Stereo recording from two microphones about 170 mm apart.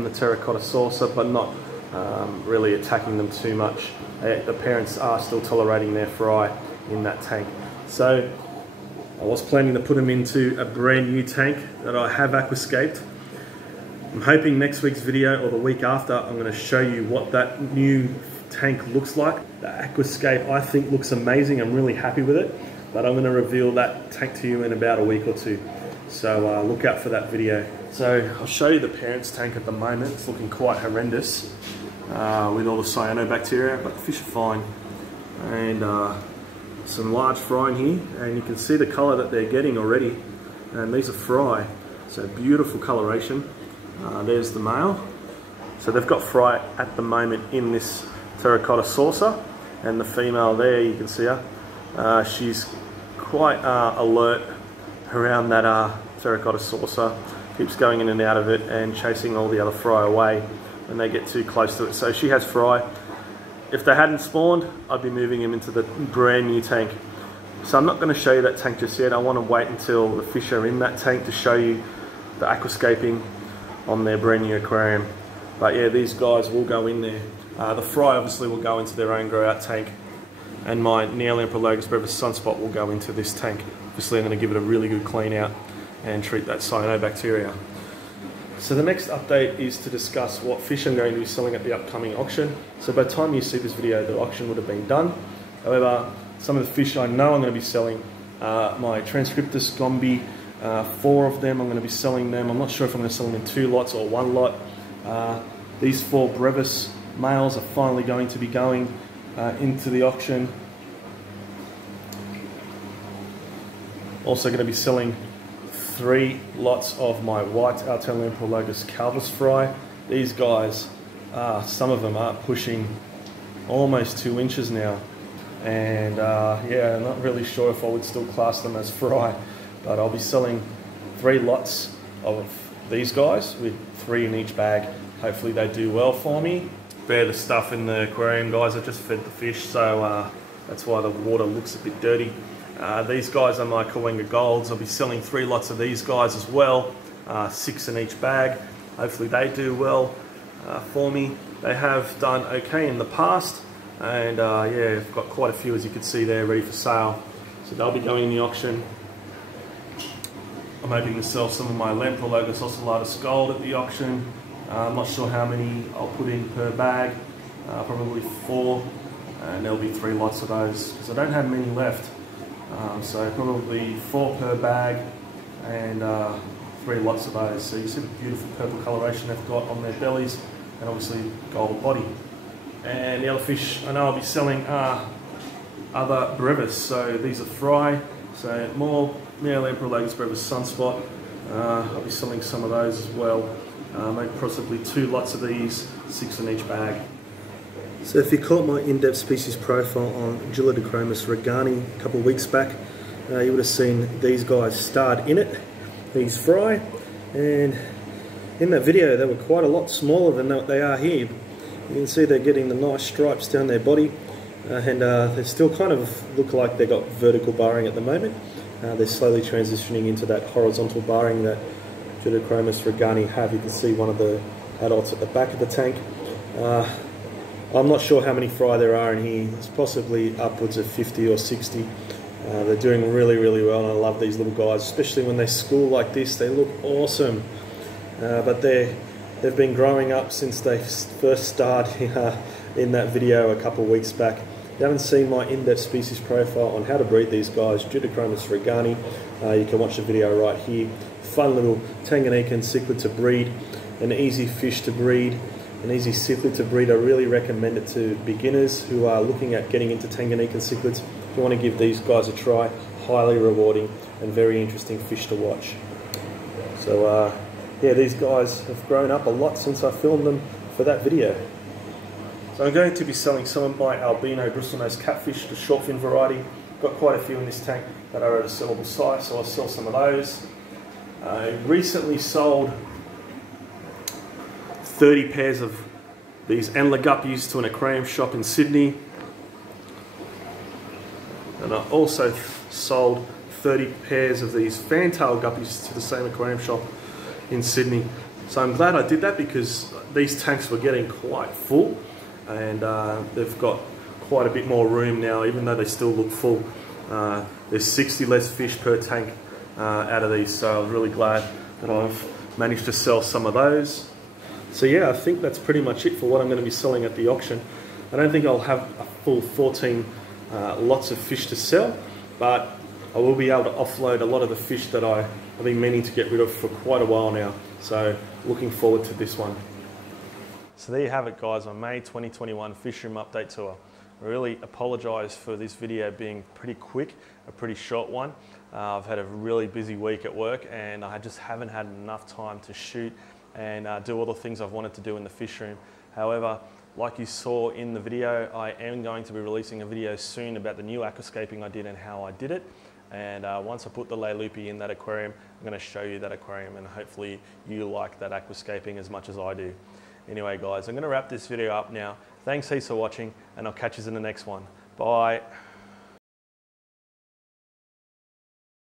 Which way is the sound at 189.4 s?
5° right (ahead or behind).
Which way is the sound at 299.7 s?
5° right (ahead or behind).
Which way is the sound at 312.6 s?
5° left (ahead or behind).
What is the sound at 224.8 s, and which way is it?
A man's voice, 10° left (ahead or behind).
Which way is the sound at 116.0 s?
10° left (ahead or behind).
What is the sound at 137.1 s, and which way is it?
Speech, 5° right (ahead or behind).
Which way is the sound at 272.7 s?
15° right (ahead or behind).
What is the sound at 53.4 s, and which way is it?
Speech, 5° left (ahead or behind).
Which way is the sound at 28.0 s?
10° right (ahead or behind).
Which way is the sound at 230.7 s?
Centre (ahead or behind).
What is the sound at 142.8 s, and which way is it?
Speech, centre (ahead or behind).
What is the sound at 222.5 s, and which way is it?
A man's voice, 10° left (ahead or behind).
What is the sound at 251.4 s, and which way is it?
Speech, 10° left (ahead or behind).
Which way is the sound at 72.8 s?
Centre (ahead or behind).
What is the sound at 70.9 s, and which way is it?
Speech, 10° right (ahead or behind).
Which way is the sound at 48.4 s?
Centre (ahead or behind).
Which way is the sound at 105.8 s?
10° left (ahead or behind).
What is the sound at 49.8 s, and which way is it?
Speech, 5° left (ahead or behind).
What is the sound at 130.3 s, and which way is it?
Speech, 5° left (ahead or behind).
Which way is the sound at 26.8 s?
5° left (ahead or behind).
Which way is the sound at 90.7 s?
5° left (ahead or behind).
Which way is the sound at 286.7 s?
5° right (ahead or behind).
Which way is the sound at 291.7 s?
Centre (ahead or behind).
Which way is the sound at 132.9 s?
5° left (ahead or behind).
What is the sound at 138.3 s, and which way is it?
Speech, centre (ahead or behind).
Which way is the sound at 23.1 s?
5° left (ahead or behind).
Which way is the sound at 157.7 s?
35° right (ahead or behind).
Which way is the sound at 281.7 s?
20° right (ahead or behind).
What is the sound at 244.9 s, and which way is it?
Speech, centre (ahead or behind).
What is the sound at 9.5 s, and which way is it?
Speech, 15° right (ahead or behind).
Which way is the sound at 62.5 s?
5° left (ahead or behind).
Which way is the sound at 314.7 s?
5° right (ahead or behind).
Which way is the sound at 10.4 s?
Centre (ahead or behind).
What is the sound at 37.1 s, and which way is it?
Speech, 10° right (ahead or behind).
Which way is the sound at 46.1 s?
5° left (ahead or behind).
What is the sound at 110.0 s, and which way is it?
Speech, 15° left (ahead or behind).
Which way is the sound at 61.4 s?
Centre (ahead or behind).